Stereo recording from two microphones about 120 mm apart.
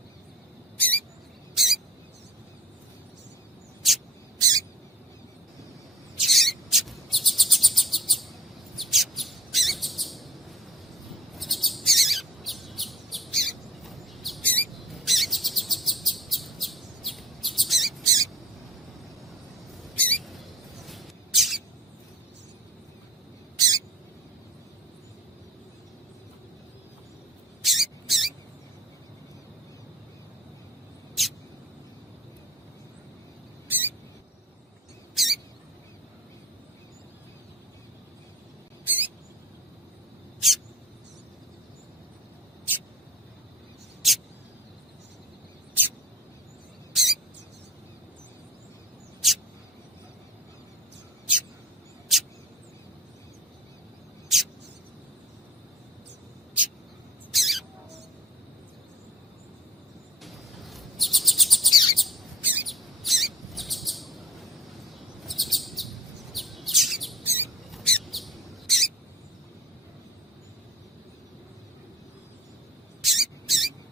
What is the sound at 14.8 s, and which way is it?
Chirp, centre (ahead or behind).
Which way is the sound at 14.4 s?
10° left (ahead or behind).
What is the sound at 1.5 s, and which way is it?
Rodents, centre (ahead or behind).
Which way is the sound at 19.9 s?
10° left (ahead or behind).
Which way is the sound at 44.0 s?
Centre (ahead or behind).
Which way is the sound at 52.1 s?
Centre (ahead or behind).